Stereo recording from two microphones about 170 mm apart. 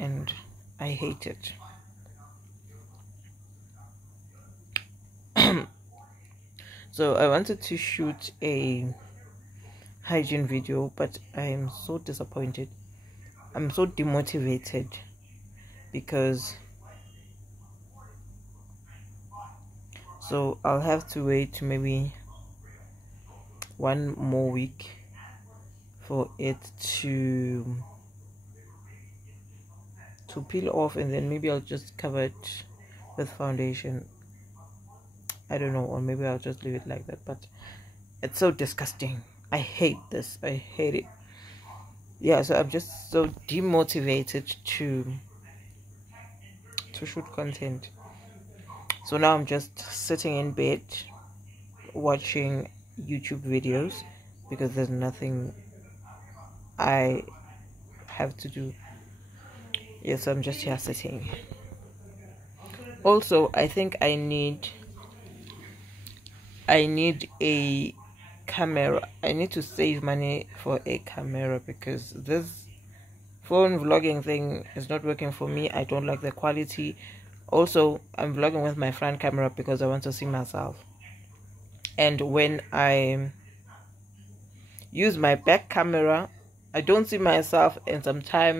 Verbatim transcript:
and I hate it. So I wanted to shoot a hygiene video, but I'm so disappointed. I'm so demotivated because so I'll have to wait maybe one more week for it to to peel off, and then maybe I'll just cover it with foundation. I don't know, or maybe I'll just leave it like that, but it's so disgusting. I hate this. I hate it. Yeah, so I'm just so demotivated to to shoot content. So now I'm just sitting in bed watching YouTube videos because there's nothing I have to do. Yes, I'm just here sitting. Also, I think I need I need a camera. I need to save money for a camera because this phone vlogging thing is not working for me. I don't like the quality. Also, I'm vlogging with my front camera because I want to see myself. And when I use my back camera, I don't see myself, and sometimes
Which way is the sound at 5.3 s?
20° left (ahead or behind).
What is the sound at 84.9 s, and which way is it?
Speech, 15° left (ahead or behind).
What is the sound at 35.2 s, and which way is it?
Speech, 20° left (ahead or behind).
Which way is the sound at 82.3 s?
10° left (ahead or behind).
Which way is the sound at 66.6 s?
10° left (ahead or behind).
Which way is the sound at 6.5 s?
15° left (ahead or behind).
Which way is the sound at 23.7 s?
20° left (ahead or behind).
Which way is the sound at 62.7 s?
15° left (ahead or behind).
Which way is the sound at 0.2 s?
20° left (ahead or behind).